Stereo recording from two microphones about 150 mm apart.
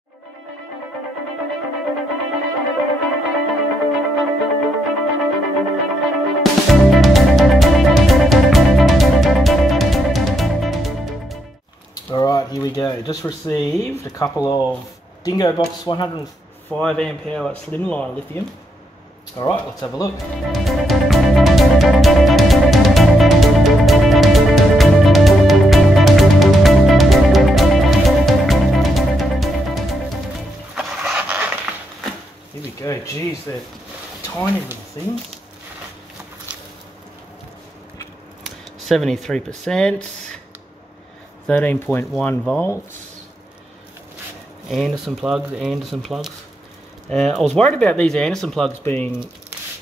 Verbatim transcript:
Alright, here we go. Just received a couple of Dingo Box one hundred five amp hour slimline lithium. Alright, let's have a look. Here we go. Geez, they're tiny little things. seventy-three percent. thirteen point one volts. Anderson plugs, Anderson plugs. Uh, I was worried about these Anderson plugs being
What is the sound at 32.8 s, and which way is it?
Speech, 20° left (ahead or behind).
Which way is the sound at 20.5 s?
Centre (ahead or behind).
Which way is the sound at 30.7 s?
10° right (ahead or behind).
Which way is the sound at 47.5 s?
5° left (ahead or behind).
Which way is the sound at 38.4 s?
Centre (ahead or behind).